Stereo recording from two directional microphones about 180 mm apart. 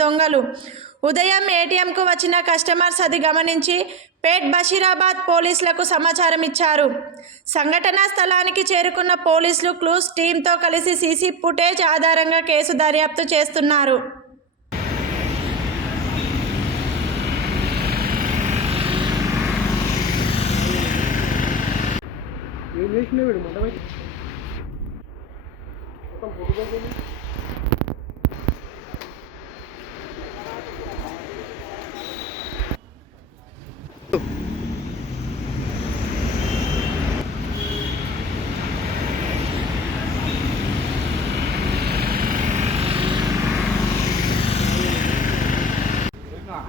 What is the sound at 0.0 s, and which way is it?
A woman's voice, 35° right (ahead or behind).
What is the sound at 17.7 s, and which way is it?
Vehicle, 60° right (ahead or behind).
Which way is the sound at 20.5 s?
40° left (ahead or behind).